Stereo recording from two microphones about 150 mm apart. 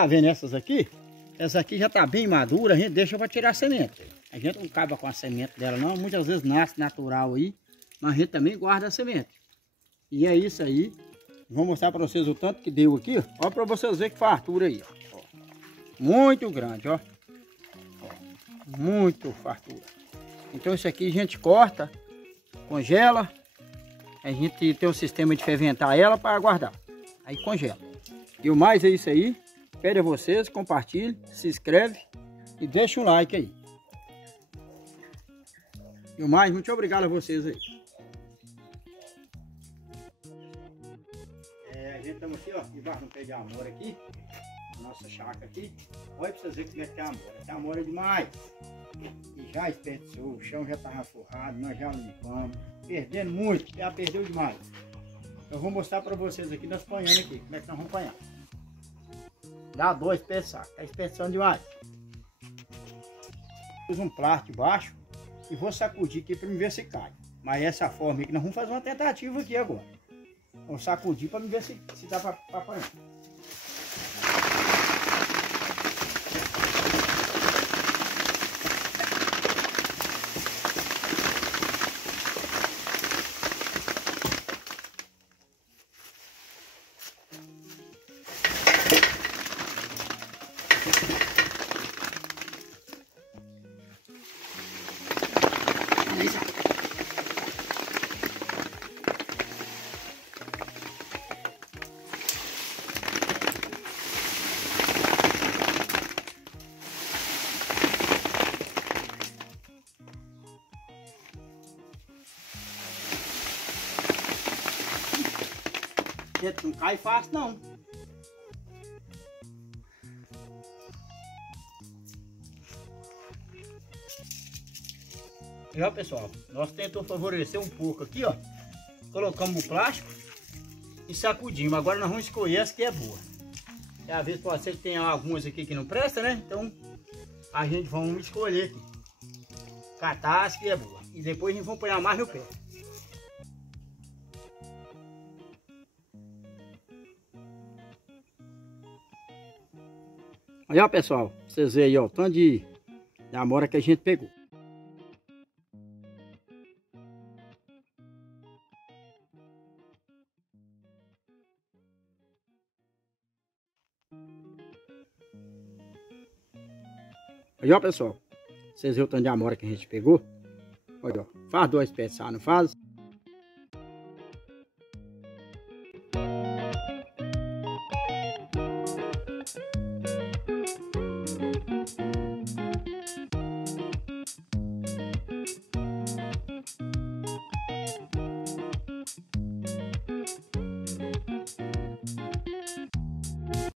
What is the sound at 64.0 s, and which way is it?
Speech, 50° left (ahead or behind).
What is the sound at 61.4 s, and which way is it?
Speech, 35° left (ahead or behind).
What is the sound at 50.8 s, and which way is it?
Speech, 45° right (ahead or behind).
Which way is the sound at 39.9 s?
Centre (ahead or behind).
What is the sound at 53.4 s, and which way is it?
Speech, 65° right (ahead or behind).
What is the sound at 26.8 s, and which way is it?
Speech, centre (ahead or behind).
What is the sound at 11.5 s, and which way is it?
Speech, 55° left (ahead or behind).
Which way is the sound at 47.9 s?
75° right (ahead or behind).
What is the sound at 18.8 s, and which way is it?
Speech, centre (ahead or behind).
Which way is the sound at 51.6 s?
Centre (ahead or behind).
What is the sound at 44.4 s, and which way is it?
Speech, centre (ahead or behind).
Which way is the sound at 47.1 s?
Centre (ahead or behind).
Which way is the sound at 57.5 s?
45° right (ahead or behind).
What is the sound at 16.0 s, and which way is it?
Speech, centre (ahead or behind).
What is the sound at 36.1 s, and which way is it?
Speech, 90° left.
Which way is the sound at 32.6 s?
35° left (ahead or behind).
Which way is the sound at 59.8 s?
20° left (ahead or behind).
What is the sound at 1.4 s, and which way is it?
Speech, 75° left (ahead or behind).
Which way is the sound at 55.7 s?
80° right.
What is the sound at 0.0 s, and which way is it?
Speech, 60° left (ahead or behind).